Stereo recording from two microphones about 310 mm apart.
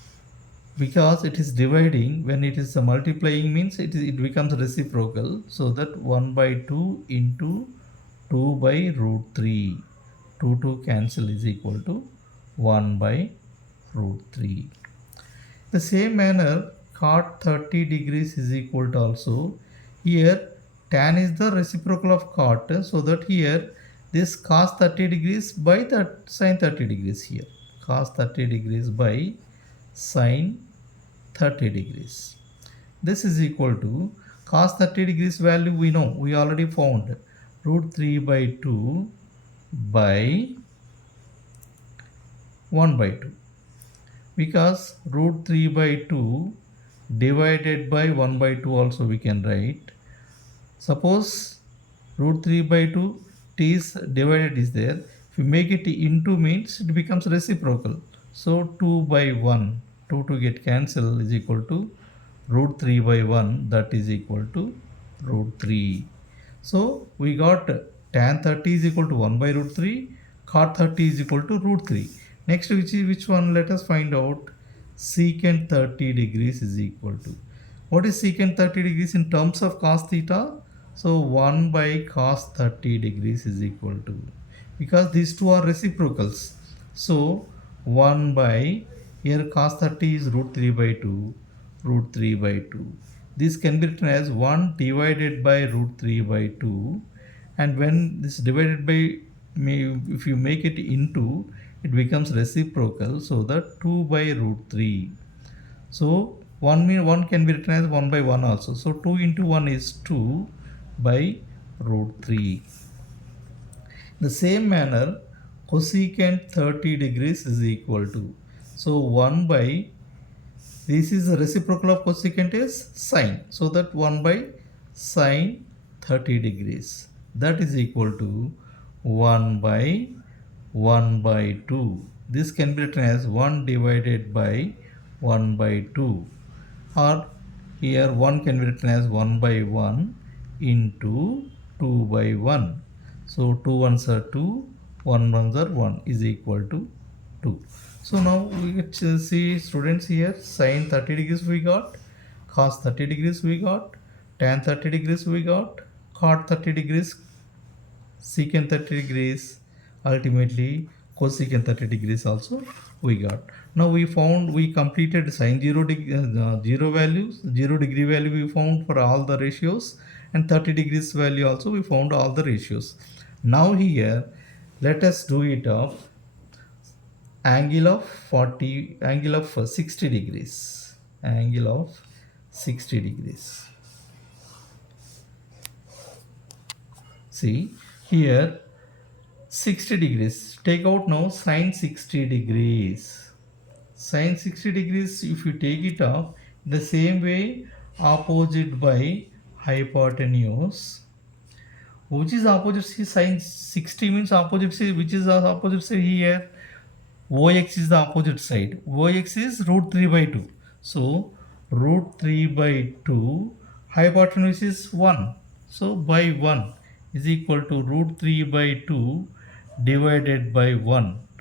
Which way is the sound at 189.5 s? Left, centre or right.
Left.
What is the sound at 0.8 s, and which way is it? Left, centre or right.
Speech, left.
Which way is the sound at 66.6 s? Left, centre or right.
Left.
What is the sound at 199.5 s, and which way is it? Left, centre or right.
Speech, left.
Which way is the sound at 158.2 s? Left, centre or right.
Left.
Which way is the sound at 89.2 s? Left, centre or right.
Left.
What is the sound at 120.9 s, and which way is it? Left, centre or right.
Speech, left.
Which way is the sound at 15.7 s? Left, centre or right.
Left.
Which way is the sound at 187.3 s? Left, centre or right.
Left.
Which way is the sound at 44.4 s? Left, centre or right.
Left.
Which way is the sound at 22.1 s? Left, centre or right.
Left.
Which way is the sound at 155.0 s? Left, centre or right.
Left.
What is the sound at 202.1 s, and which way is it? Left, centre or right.
Speech, left.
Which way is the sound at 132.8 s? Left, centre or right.
Left.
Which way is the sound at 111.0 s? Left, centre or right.
Left.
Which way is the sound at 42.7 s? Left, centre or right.
Left.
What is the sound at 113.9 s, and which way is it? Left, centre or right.
Speech, left.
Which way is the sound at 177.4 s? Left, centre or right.
Left.